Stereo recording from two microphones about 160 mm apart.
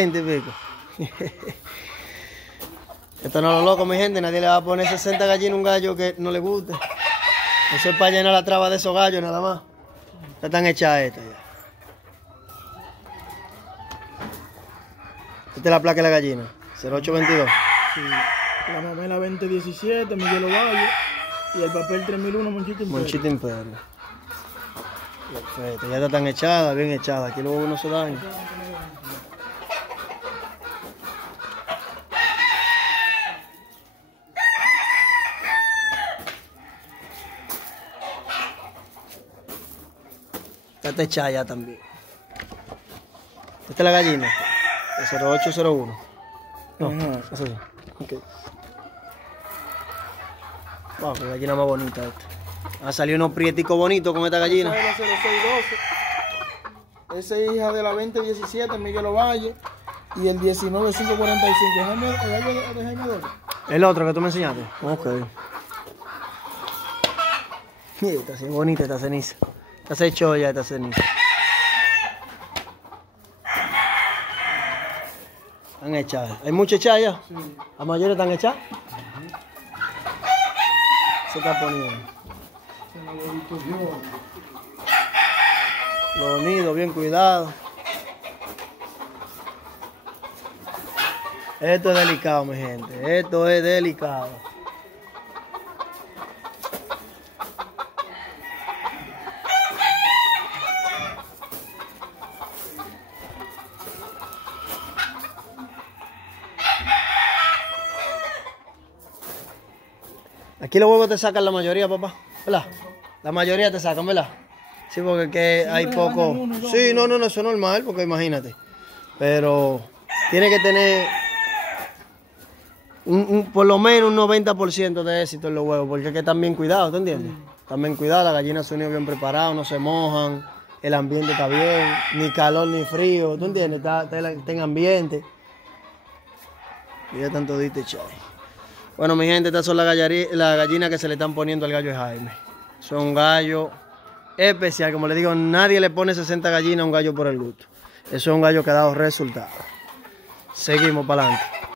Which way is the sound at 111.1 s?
5° right (ahead or behind).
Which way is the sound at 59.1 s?
35° right (ahead or behind).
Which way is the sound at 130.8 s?
20° right (ahead or behind).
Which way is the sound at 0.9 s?
10° right (ahead or behind).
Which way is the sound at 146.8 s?
15° left (ahead or behind).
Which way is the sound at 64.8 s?
25° right (ahead or behind).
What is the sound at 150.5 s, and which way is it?
Speech, 10° right (ahead or behind).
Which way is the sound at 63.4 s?
10° right (ahead or behind).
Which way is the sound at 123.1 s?
Centre (ahead or behind).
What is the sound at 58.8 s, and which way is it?
Speech, 10° right (ahead or behind).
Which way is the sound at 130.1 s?
30° right (ahead or behind).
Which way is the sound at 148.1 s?
5° right (ahead or behind).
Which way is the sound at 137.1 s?
Centre (ahead or behind).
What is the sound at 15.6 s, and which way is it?
Speech, 10° right (ahead or behind).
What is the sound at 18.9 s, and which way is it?
Speech, 60° left (ahead or behind).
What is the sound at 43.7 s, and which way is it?
Speech, 15° right (ahead or behind).